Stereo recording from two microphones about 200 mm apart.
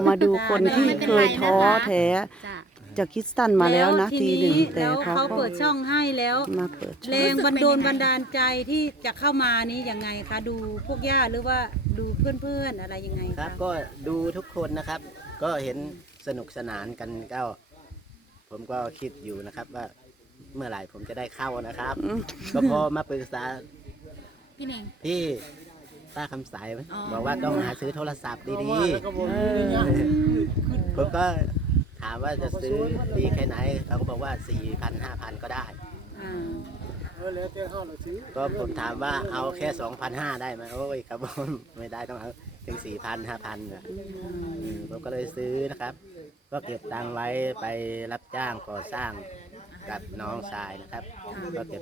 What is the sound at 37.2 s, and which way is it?
Speech, 20° right (ahead or behind).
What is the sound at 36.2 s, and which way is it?
Speech, 50° left (ahead or behind).